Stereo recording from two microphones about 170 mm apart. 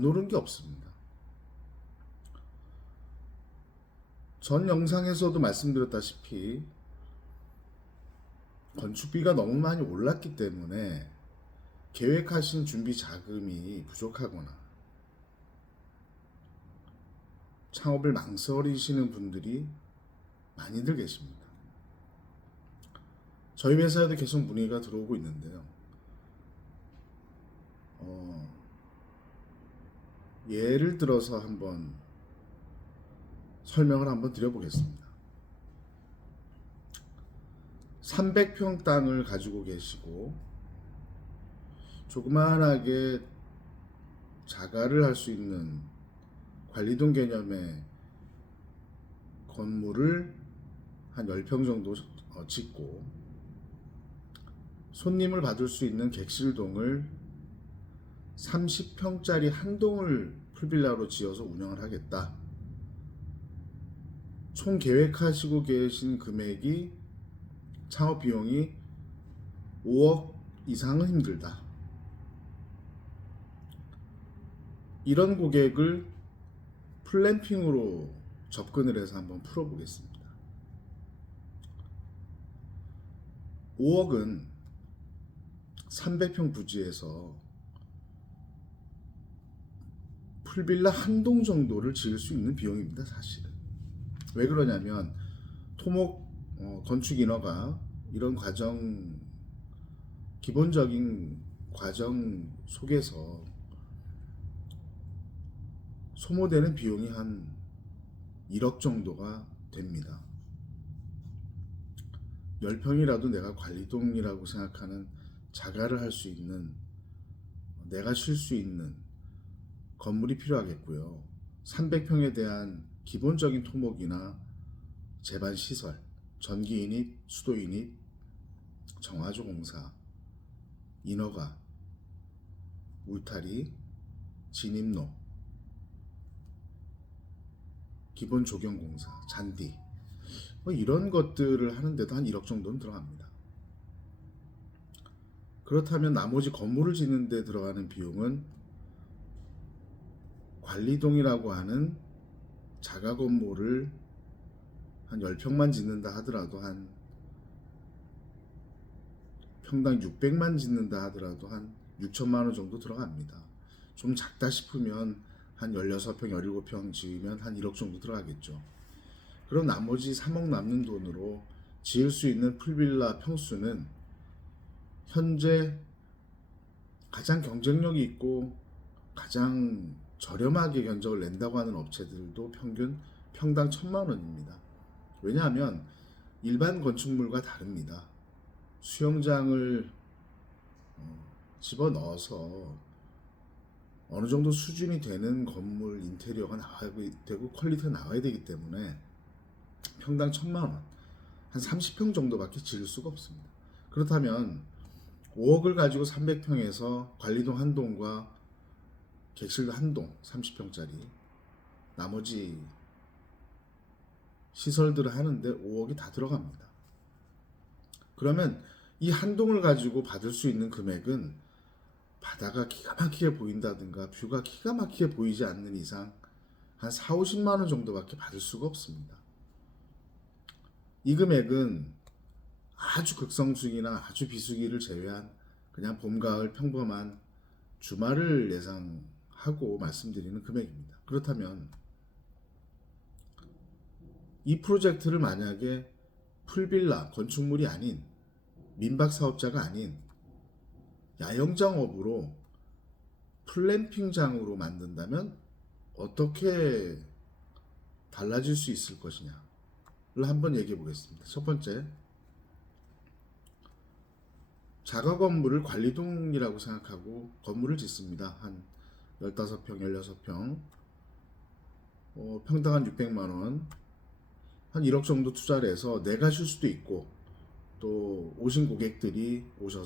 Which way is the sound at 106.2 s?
25° left (ahead or behind).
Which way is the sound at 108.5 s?
25° left (ahead or behind).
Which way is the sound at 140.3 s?
25° left (ahead or behind).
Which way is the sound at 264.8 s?
25° left (ahead or behind).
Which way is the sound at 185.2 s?
25° left (ahead or behind).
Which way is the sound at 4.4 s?
25° left (ahead or behind).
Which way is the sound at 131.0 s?
25° left (ahead or behind).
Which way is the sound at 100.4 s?
25° left (ahead or behind).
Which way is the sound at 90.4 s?
25° left (ahead or behind).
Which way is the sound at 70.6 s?
25° left (ahead or behind).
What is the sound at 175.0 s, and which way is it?
Speech, 25° left (ahead or behind).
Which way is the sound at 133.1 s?
25° left (ahead or behind).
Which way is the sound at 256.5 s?
25° left (ahead or behind).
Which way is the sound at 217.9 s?
25° left (ahead or behind).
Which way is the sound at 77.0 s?
25° left (ahead or behind).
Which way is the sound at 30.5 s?
25° left (ahead or behind).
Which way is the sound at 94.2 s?
25° left (ahead or behind).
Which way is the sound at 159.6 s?
25° left (ahead or behind).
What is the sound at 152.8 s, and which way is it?
A man's voice, 25° left (ahead or behind).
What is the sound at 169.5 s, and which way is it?
Speech, 25° left (ahead or behind).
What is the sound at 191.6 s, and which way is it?
A man's voice, 25° left (ahead or behind).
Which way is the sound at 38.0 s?
25° left (ahead or behind).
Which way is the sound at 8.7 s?
25° left (ahead or behind).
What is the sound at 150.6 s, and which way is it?
A man's voice, 25° left (ahead or behind).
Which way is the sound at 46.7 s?
25° left (ahead or behind).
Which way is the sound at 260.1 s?
25° left (ahead or behind).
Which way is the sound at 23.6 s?
25° left (ahead or behind).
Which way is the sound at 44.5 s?
25° left (ahead or behind).